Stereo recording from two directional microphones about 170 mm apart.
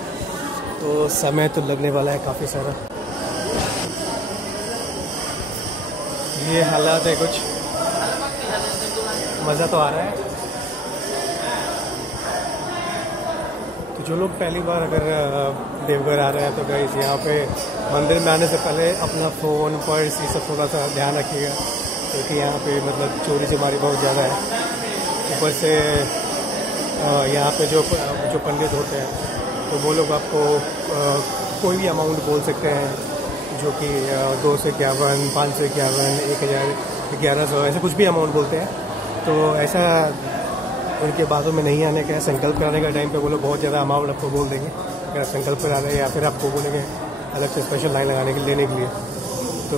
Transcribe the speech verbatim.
तो समय तो लगने वाला है काफ़ी सारा। ये हालात है कुछ, मज़ा तो आ रहा है। तो जो लोग पहली बार अगर देवघर आ रहे हैं तो गाइस यहाँ पे मंदिर में आने से पहले अपना फ़ोन पर्स ये सब थोड़ा सा ध्यान रखिएगा, क्योंकि यहाँ पे मतलब चोरी चमारी बहुत ज़्यादा है। ऊपर से यहाँ पे जो जो पंडित होते हैं तो वो लोग आपको कोई भी अमाउंट बोल सकते हैं, जो कि दो सौ इक्यावन, पाँच सौ इक्यावन, एक हज़ार, ग्यारह सौ, ऐसे कुछ भी अमाउंट बोलते हैं। तो ऐसा उनके बातों में नहीं आने का है। संकल्प कराने का टाइम पे वो लोग बहुत ज़्यादा अमाउंट आपको बोल देंगे अगर संकल्प करा रहे हैं, या फिर आपको बोलेंगे अलग से स्पेशल लाइन लगाने के लेने के लिए।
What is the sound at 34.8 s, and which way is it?
Speech, 20° right (ahead or behind).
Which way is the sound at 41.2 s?
15° right (ahead or behind).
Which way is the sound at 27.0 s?
15° right (ahead or behind).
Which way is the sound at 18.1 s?
15° right (ahead or behind).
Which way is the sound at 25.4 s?
15° right (ahead or behind).